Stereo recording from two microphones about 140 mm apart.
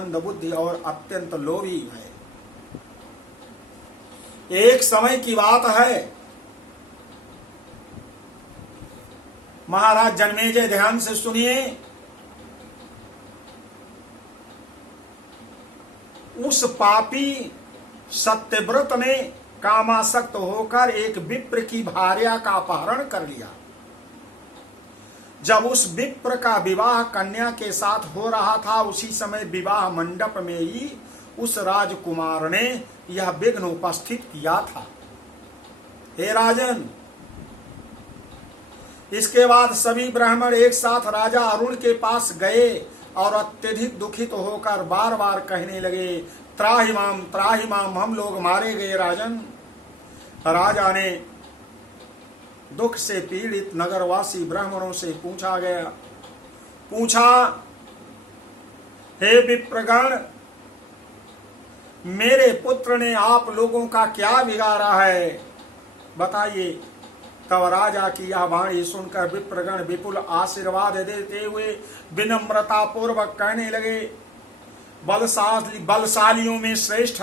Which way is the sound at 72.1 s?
15° left (ahead or behind).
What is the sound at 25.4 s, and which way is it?
Speech, 15° left (ahead or behind).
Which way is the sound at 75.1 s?
15° left (ahead or behind).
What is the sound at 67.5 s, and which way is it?
A man's voice, 20° left (ahead or behind).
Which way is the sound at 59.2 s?
15° left (ahead or behind).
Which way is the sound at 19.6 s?
15° left (ahead or behind).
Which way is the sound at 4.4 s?
30° left (ahead or behind).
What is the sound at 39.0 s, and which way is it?
Speech, 15° left (ahead or behind).